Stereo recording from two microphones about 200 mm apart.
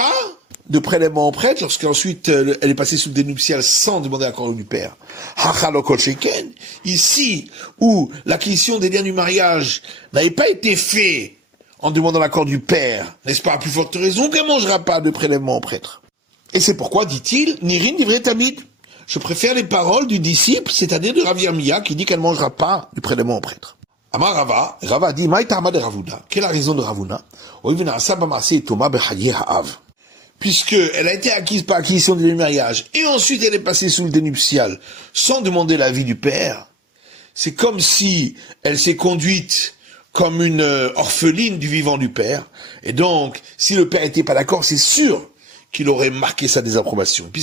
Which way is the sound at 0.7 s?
20° right (ahead or behind).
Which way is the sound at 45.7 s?
40° right (ahead or behind).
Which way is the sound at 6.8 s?
40° right (ahead or behind).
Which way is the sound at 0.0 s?
40° right (ahead or behind).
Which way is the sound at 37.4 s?
35° right (ahead or behind).